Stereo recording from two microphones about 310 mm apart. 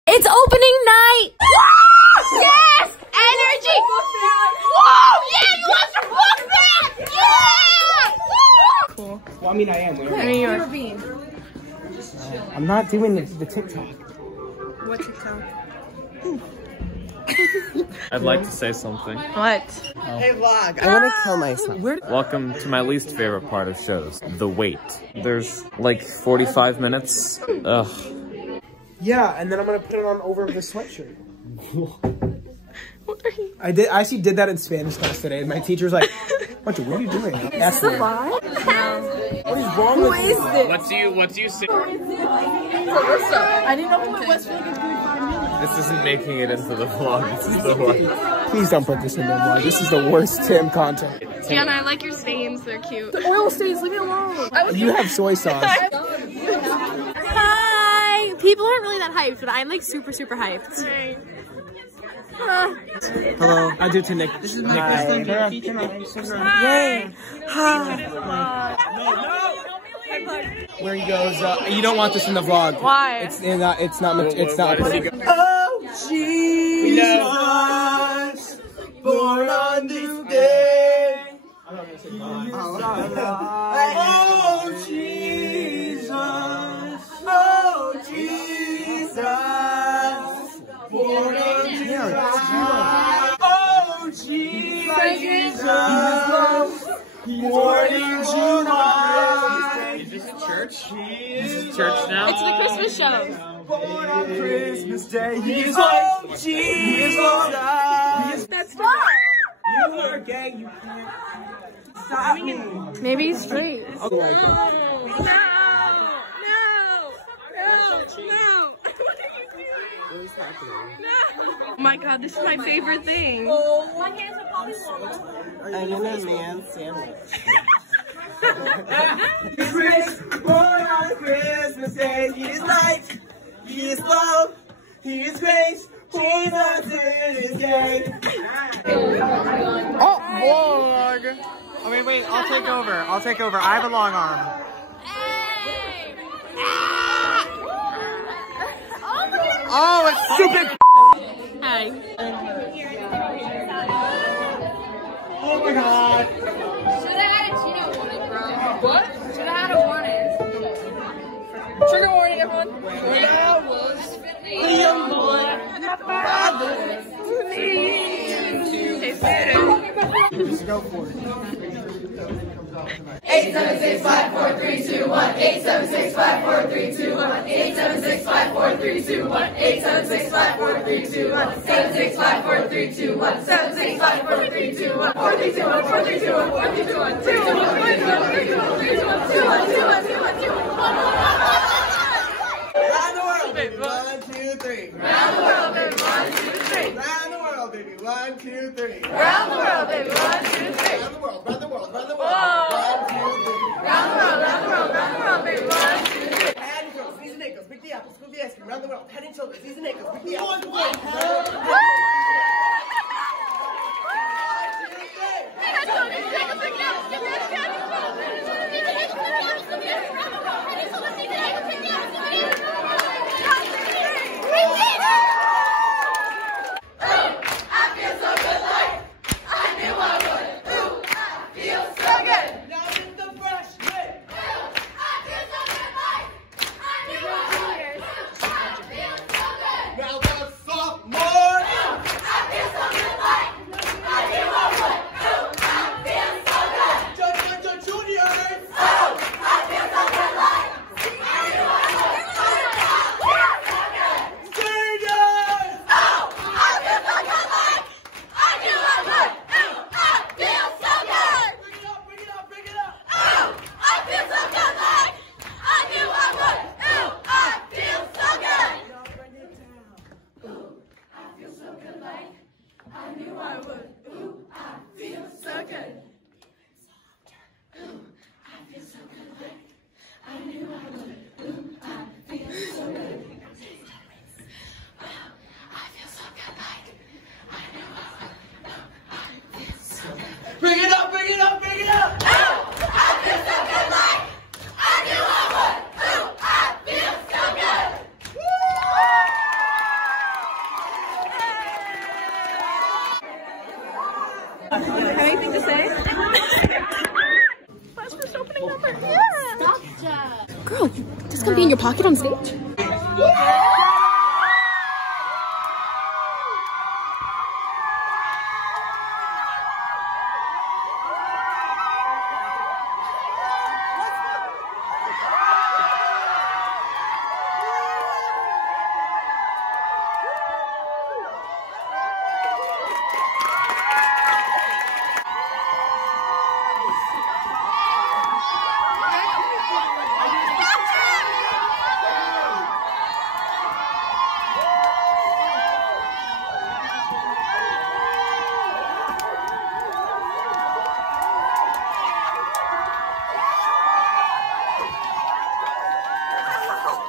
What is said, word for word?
It's opening night! Yes! Energy! Whoa! Yeah, you want your book back! Yeah! Cool. Well, I mean, I am. I mean, you're being. Uh, I'm not doing the, the TikTok. What TikTok? I'd like to say something. What? Oh. Hey vlog, I want to kill myself. Where Welcome to my least favorite part of shows, the wait. There's like forty-five minutes. Ugh. Yeah, and then I'm gonna put it on over the sweatshirt. What are you? I did. I actually did that in Spanish class today, and my teacher's like, "What are you doing?" That's the lie. What is wrong Who with is you? This? What do you? What do you see? I didn't know who it was for like a good five minutes. This isn't making it into the vlog. This is the worst. Please don't put this in the vlog. This is the worst Tim content. Tiana, I like your stains. They're cute. The oil stains. Leave me alone. You have soy sauce. Hi. People aren't really that hyped, but I'm like super, super hyped. Hey. Uh, Hello. I do to Nick. This is Nick. Hi. Hi. Yay. Hi. No, no. Where he goes, uh, you don't want this in the vlog. Why? It's in, uh, it's not. It's not. Oh Jesus, born on this day. Oh Jesus, oh Jesus, born on this day. Oh Jesus, born in July. Is this a church? Is this church now? It's the Christmas show. Born on Christmas Day. He's oh Jesus. That's fun. You are gay. You can't stop me. Maybe he's straight. No. No. No. No. No. What is happening? No. Oh my God, this is my favorite thing. Oh, my hands are probably I'm in a man sandwich. Born on Christmas Day, he is light, he is love, he is grace, Jesus is gay. Oh, vlog! Oh, wait, wait, I'll take over, I'll take over, I have a long arm. Hey. Oh, it's stupid! Hi. Oh my God! Should've had a Cheeto on it, bro. What? Should've had a one it. Trigger warning, everyone. There was a young boy, my father, who needs to better. Just go for it. eight seven six five four three two one. eight seven six five four three two one. eight seven six five four three two one. eight seven six five four three two one. seven six five four three two one. seven six five four three two one. four three two one. four three two one. four three two one. two one. three two one. three two one. three two one. two one. two one. two one. two one. Round the world, baby. One, two, three. Round the world, baby. One, two, three. Round One, two, three. Round the world, baby. One, two, three. Round the world, round the world, round the world. One, two, three. Round the world, round the world, round the world, baby. One, two, three. Head and shoulders, knees and ankles, pick the apple, scoop the ice cream. Round the world, head and shoulders, knees and ankles, pick the apple. One, one, anything to say? Fast first opening number. Yeah. Stop, Jeff. Girl, this can be in your pocket on stage.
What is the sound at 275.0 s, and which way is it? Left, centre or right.
Choir, centre.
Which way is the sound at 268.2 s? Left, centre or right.
Centre.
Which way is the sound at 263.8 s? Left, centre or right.
Centre.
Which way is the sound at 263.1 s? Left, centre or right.
Left.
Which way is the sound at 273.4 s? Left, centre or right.
Centre.